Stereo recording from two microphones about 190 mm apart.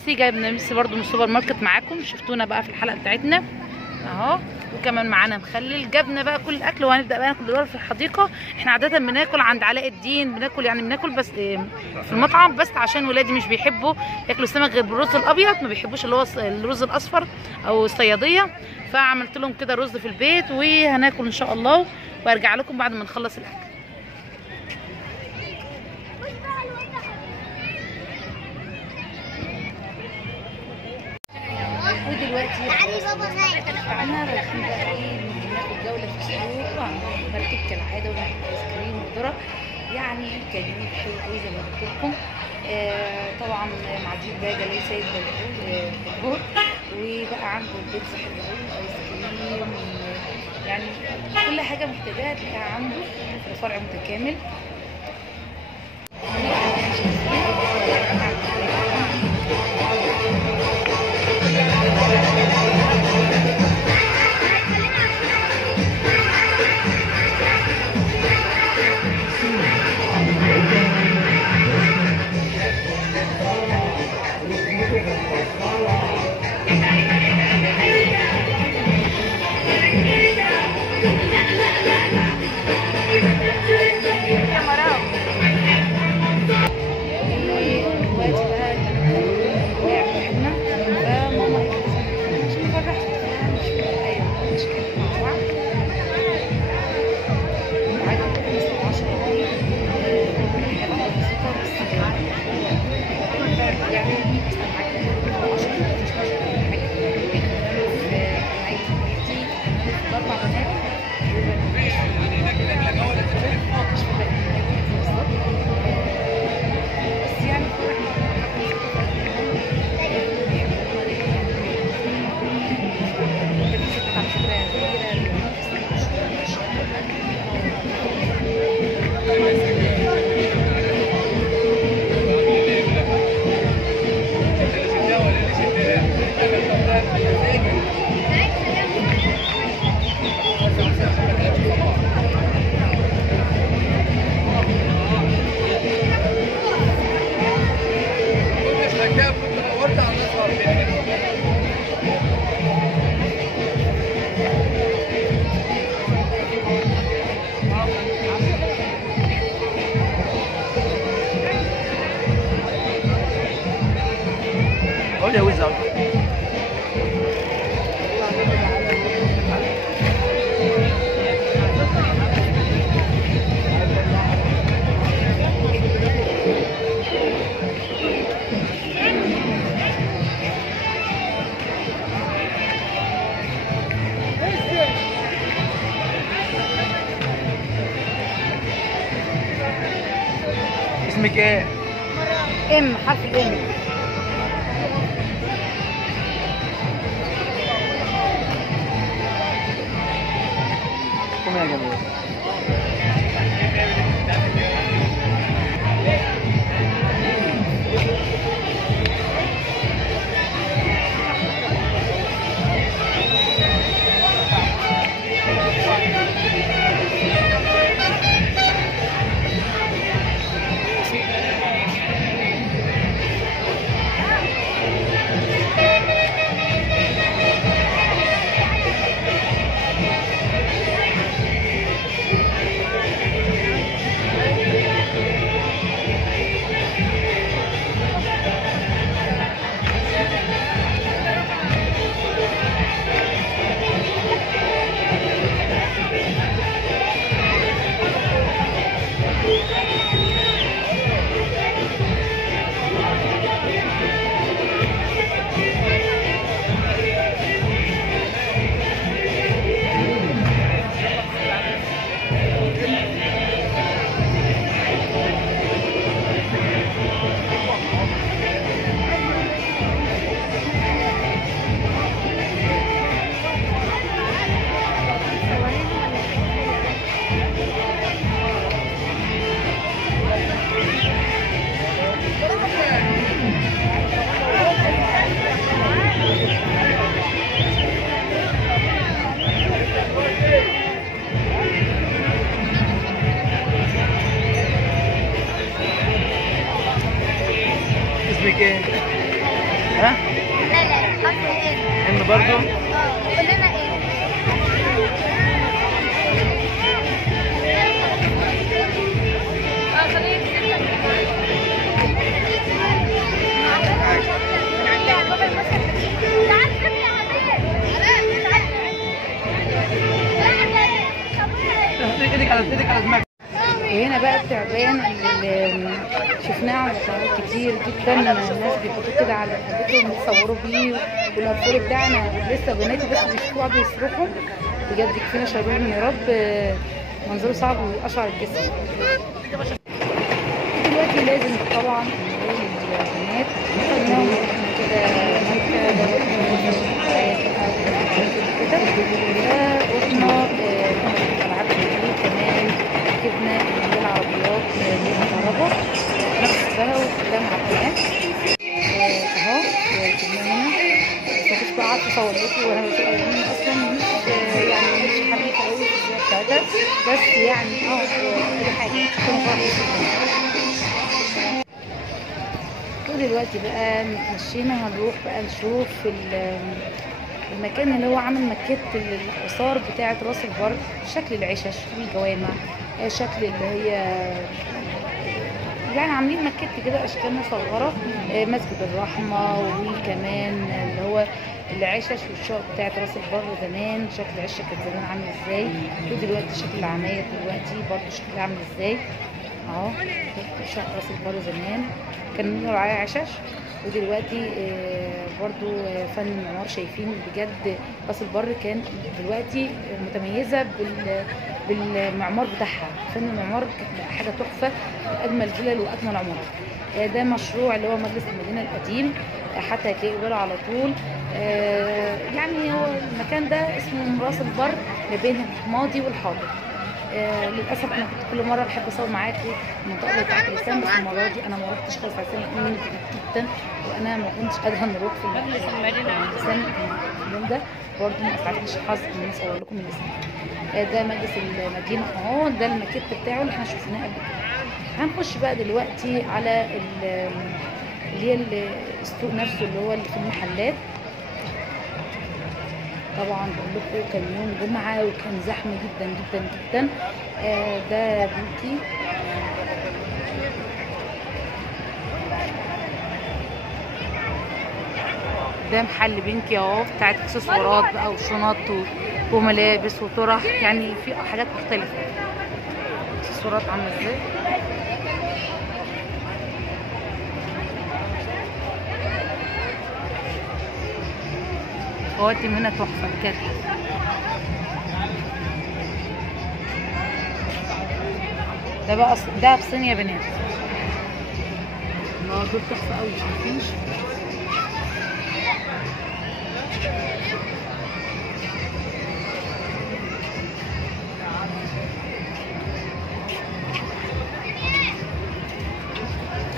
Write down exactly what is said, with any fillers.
جايبنا لسه برده من السوبر ماركت معاكم، شفتونا بقى في الحلقه بتاعتنا اهو، وكمان معانا مخلل. جبنا بقى كل الاكل وهنبدا بقى ناكل دلوقتي في الحديقه. احنا عاده بناكل عند علاء الدين، بناكل يعني بناكل بس في المطعم، بس عشان ولادي مش بيحبوا ياكلوا السمك غير بالرز الابيض، ما بيحبوش اللي هو الرز الاصفر او الصياديه، فعملت لهم كده رز في البيت وهناكل ان شاء الله، وارجع لكم بعد ما نخلص الاكل. ودلوقتي احنا رايحين بقى ايه ناخد جوله في السوق، مركب كالعاده وناخد ايس كريم وذره، يعني كان يوم حلو قوي زي ما قلت لكم. آه طبعا معديين بقى جلاله سيد بالبور، وبقى عنده البيتزا حلوه قوي، ايس كريم، يعني كل حاجه محتاجاها تلاقيها عنده في فرع متكامل. Olha o exato. اسمك ايه؟ ام، حرف الام. يا جميل. weekend. ها؟ لا لا حرف ان. ان برضه؟ اه كلنا ان. اه خليك ايدك على ايدك على دماغك. وهنا بقى التعبان اللي شفناه على قنوات كتير جدا، الناس بيحطوه كده على رقبتهم يتصوروا بيه، والاطفال بتاعنا لسه بناتي بس بيشوفوا قعدوا يصرخوا بجد، يكفينا شرهم يا رب، منظره صعب واشعر الجسم. دلوقتي لازم طبعا البنات ناخدناهم كده كده ورحنا العاب كتير كمان، ركبنا العربيات بالكهرباء انا بحبها وكلها عارفاها اهو، ركبنا هنا بس مكنتش بقى عارفه اصور لكم وانا بسوق العربيه اصلا، مش يعني مش حبيبه قوي في السواقه بتاعتها، بس يعني اه دي حاجه ودلوقتي بقى مشينا هنروح بقى نشوف المكان اللي هو عامل ماكيت الاثار بتاعه راس البر، شكل العشش والجوامع، شكل اللي هي يعني عاملين ماكيت كده اشكال مصغره، مسجد الرحمه، وكمان اللي هو العشش والشقق بتاعه راس البر زمان، شكل العشه كانت زمان عامل ازاي، ودلوقتي شكل العماير دلوقتي برضه شكلها عامل ازاي اهو. شقق راس البر زمان كان بنقول عليها عشش، ودلوقتي برضو فن المعمار شايفين بجد راس البر كان دلوقتي متميزه بالمعمار بتاعها، فن المعمار حاجه تحفه، اجمل فيلل واجمل عمارات. ده مشروع اللي هو مجلس المدينه القديم، حتى هتلاقيه قباله على طول، يعني هو المكان ده اسمه راس البر ما بين الماضي والحاضر. آه للاسف انا كنت كل مره بحب اصور معاكم المنطقه بتاعت اللسان، بس المره دي انا ما رحتش خالص على اللسان لان جدا، وانا ما كنتش قادره نروح في اللسان اليوم ده، برضه ما اسعدنيش الحظ ان انا اصور لكم اللسان. آه ده مجلس المدينه اهو، ده الماكيت بتاعه اللي احنا شفناه قبل كده. هنخش بقى دلوقتي على اللي هي السوق نفسه اللي هو اللي في المحلات. طبعا بقول لكم كان يوم جمعه وكان زحمه جدا جدا جدا. آه ده بنتي ده محل بنتي اهو بتاعت اكسسوارات بقى وشنط وملابس وطرح، يعني في حاجات مختلفه. اكسسوارات عامله ازاي، خواتم هنا تحفه بجد. ده بقى ده بصين يا بنات، الله دول تحفه قوي، شايفين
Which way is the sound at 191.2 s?
5° left (ahead or behind).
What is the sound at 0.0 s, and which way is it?
Speech, centre (ahead or behind).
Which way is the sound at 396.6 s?
Centre (ahead or behind).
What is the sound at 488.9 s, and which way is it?
A man's voice, 5° right (ahead or behind).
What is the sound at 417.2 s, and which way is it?
Speech, centre (ahead or behind).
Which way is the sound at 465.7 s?
10° right (ahead or behind).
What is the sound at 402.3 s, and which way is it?
Speech, centre (ahead or behind).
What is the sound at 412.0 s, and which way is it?
Speech, centre (ahead or behind).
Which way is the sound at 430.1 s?
65° right (ahead or behind).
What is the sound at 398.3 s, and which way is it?
Speech, centre (ahead or behind).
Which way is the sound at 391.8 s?
Centre (ahead or behind).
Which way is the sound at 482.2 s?
10° right (ahead or behind).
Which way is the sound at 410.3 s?
Centre (ahead or behind).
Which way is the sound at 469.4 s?
15° right (ahead or behind).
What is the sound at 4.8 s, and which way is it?
Speech, centre (ahead or behind).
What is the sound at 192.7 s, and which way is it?
Speech, 10° left (ahead or behind).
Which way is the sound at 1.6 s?
Centre (ahead or behind).